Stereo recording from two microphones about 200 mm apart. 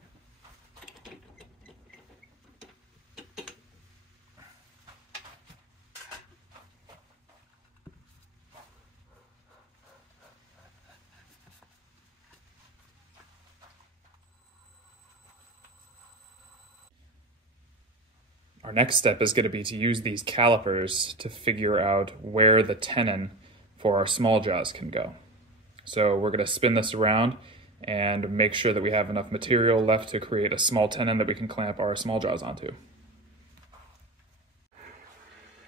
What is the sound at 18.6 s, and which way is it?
Speech, 25° right (ahead or behind).